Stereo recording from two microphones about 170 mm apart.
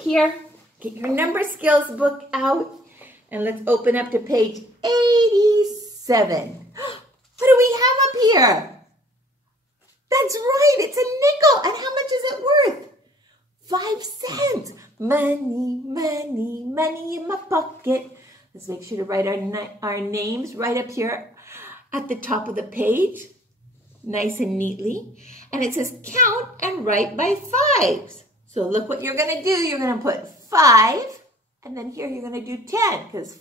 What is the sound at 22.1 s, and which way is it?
Speech, 55° right (ahead or behind).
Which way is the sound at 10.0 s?
20° right (ahead or behind).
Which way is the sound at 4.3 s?
20° right (ahead or behind).